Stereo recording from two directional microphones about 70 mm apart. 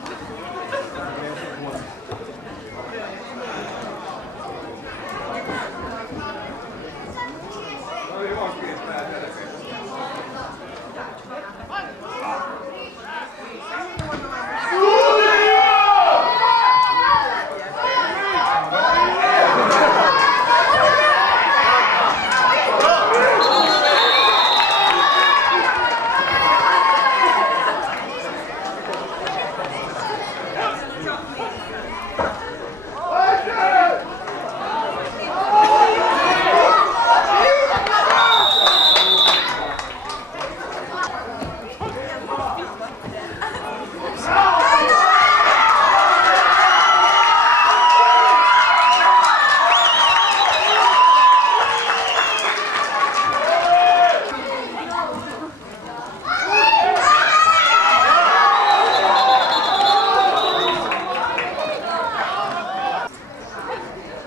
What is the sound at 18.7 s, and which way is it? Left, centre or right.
Chatter, left.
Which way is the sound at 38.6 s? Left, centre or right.
Left.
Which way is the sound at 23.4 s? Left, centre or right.
Left.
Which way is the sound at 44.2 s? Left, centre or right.
Left.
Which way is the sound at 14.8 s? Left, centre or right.
Left.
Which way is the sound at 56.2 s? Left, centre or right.
Left.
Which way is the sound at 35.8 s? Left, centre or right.
Left.